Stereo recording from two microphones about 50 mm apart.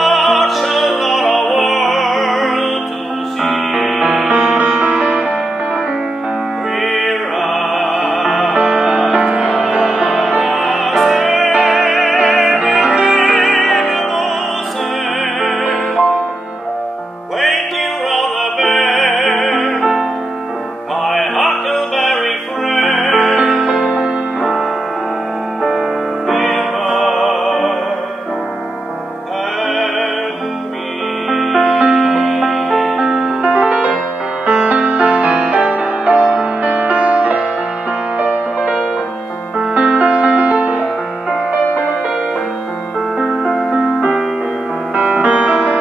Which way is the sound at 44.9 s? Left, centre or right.
Right.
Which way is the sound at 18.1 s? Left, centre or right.
Centre.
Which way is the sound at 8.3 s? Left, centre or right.
Centre.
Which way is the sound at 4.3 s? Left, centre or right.
Right.